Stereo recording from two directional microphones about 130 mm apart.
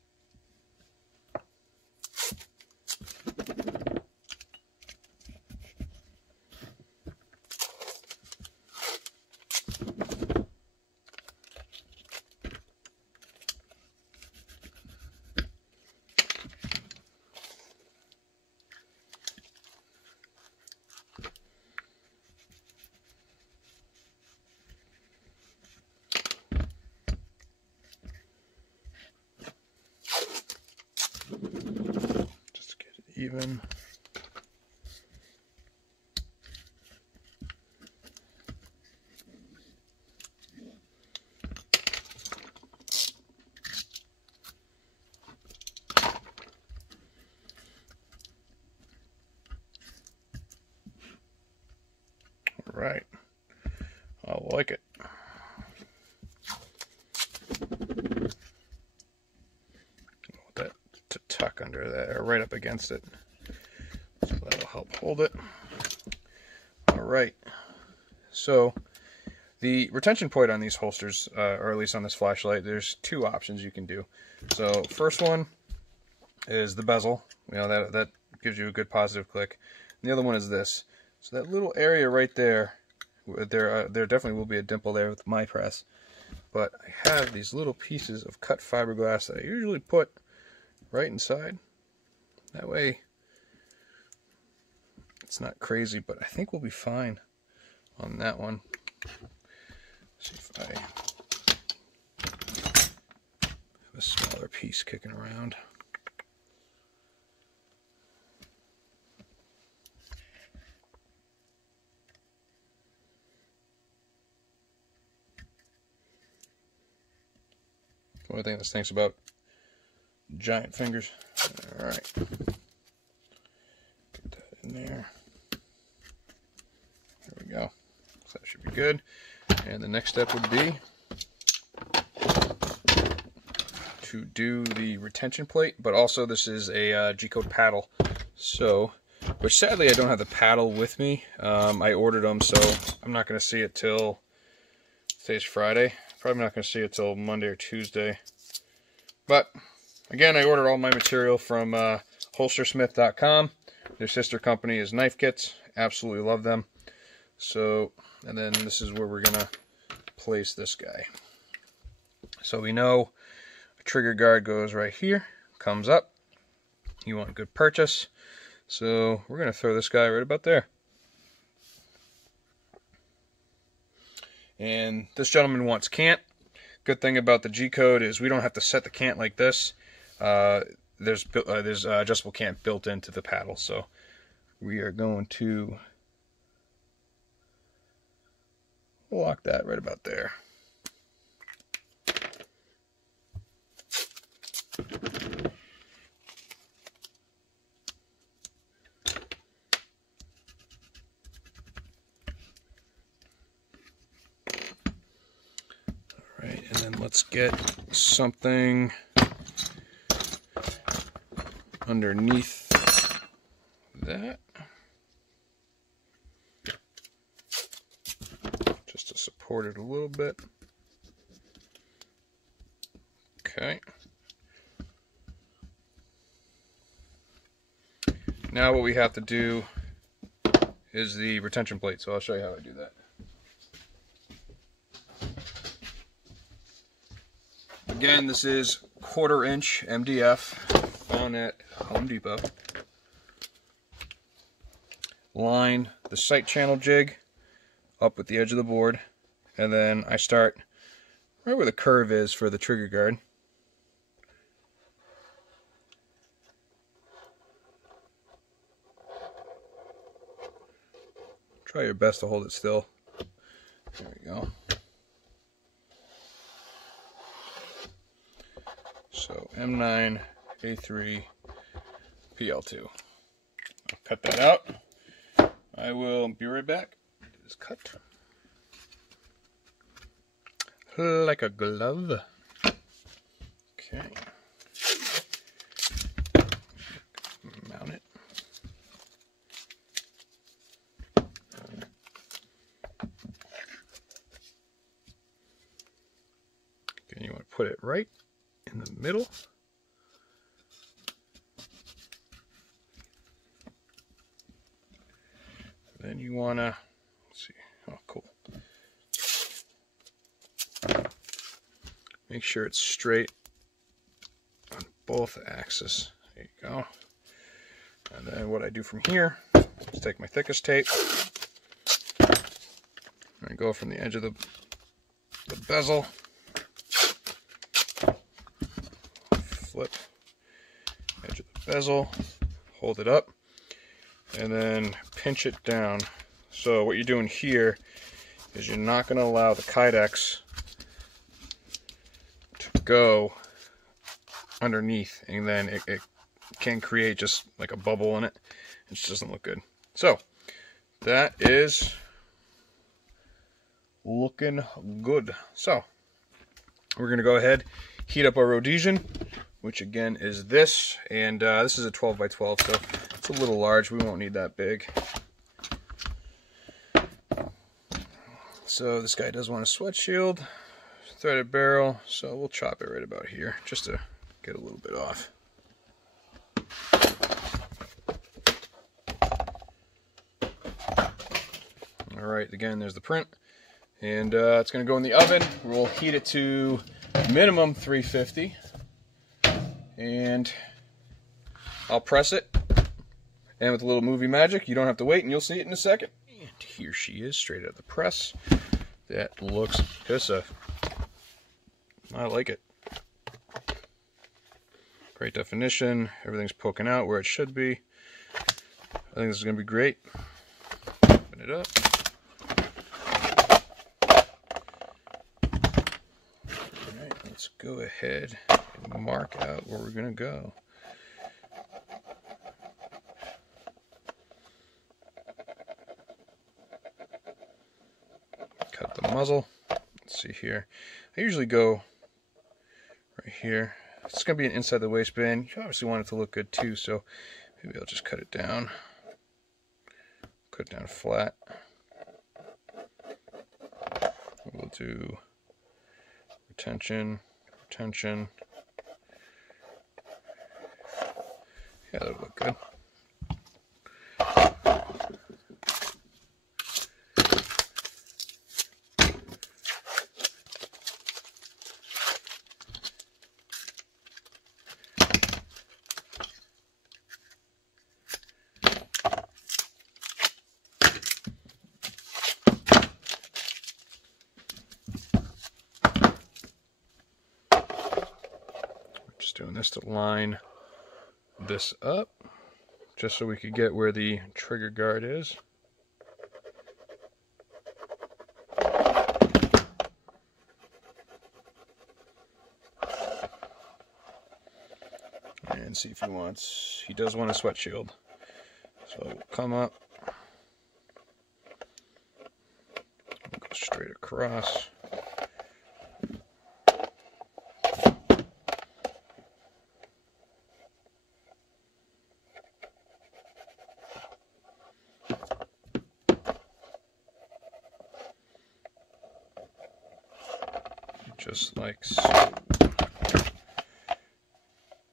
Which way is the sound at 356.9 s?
10° right (ahead or behind).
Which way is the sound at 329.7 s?
15° right (ahead or behind).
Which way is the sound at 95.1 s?
25° right (ahead or behind).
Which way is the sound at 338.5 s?
20° right (ahead or behind).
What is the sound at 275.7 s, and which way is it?
Speech, 85° right.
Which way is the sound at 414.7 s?
10° right (ahead or behind).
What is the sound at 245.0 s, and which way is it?
Speech, 55° right (ahead or behind).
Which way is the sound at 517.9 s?
25° right (ahead or behind).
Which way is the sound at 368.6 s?
30° right (ahead or behind).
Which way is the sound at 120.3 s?
50° right (ahead or behind).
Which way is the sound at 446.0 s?
10° right (ahead or behind).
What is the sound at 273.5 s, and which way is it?
Clicking, 75° right (ahead or behind).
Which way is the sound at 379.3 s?
Centre (ahead or behind).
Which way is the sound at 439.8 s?
5° right (ahead or behind).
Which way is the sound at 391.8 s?
5° right (ahead or behind).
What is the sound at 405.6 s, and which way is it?
Speech, 5° right (ahead or behind).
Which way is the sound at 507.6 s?
20° right (ahead or behind).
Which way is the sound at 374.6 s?
40° right (ahead or behind).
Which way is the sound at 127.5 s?
35° right (ahead or behind).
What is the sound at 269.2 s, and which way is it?
Speech, 55° right (ahead or behind).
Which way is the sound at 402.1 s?
10° right (ahead or behind).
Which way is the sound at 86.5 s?
25° right (ahead or behind).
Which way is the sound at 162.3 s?
10° left (ahead or behind).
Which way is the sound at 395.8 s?
55° right (ahead or behind).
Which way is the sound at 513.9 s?
20° right (ahead or behind).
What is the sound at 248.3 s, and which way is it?
Speech, 90° right.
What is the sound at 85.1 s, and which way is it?
Speech, 75° right (ahead or behind).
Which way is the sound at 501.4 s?
10° right (ahead or behind).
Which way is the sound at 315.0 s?
Centre (ahead or behind).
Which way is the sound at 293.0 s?
10° right (ahead or behind).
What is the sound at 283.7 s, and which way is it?
Music, 40° right (ahead or behind).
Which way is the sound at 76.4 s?
30° right (ahead or behind).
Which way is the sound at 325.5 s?
5° right (ahead or behind).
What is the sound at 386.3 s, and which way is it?
Speech, 85° left.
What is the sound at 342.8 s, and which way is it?
Speech, 25° left (ahead or behind).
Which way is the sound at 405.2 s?
10° right (ahead or behind).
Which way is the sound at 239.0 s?
15° right (ahead or behind).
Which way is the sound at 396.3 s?
5° left (ahead or behind).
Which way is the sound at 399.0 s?
5° right (ahead or behind).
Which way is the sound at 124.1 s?
35° right (ahead or behind).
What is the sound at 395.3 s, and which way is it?
Speech, 35° right (ahead or behind).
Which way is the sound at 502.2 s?
Centre (ahead or behind).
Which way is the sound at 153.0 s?
25° left (ahead or behind).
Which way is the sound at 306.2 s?
10° left (ahead or behind).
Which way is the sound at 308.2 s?
20° right (ahead or behind).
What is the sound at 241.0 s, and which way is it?
Speech, 25° left (ahead or behind).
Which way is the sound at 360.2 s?
15° right (ahead or behind).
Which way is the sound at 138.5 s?
60° right (ahead or behind).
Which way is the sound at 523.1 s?
80° right.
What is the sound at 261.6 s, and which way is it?
Speech, 90° right.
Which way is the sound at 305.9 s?
Centre (ahead or behind).